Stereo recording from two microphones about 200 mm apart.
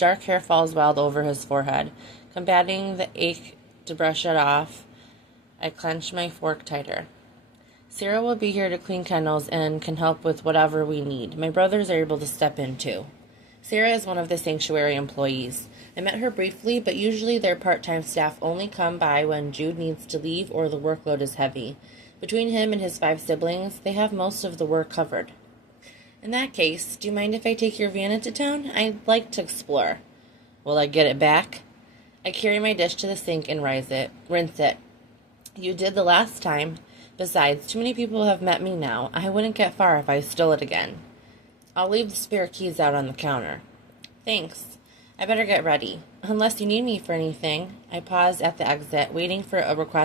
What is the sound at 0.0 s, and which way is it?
A woman's voice, 30° right (ahead or behind).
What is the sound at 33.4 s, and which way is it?
A woman's voice, 30° right (ahead or behind).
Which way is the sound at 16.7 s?
40° right (ahead or behind).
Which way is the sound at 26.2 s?
40° right (ahead or behind).